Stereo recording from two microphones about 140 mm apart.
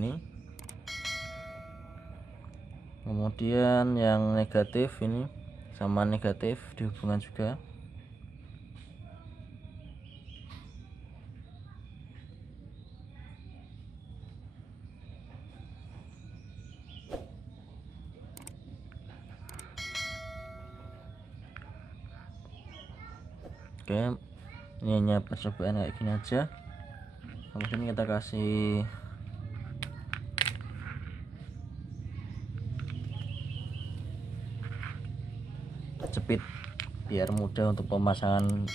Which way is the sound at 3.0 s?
25° left (ahead or behind).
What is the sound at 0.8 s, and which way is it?
Bell, centre (ahead or behind).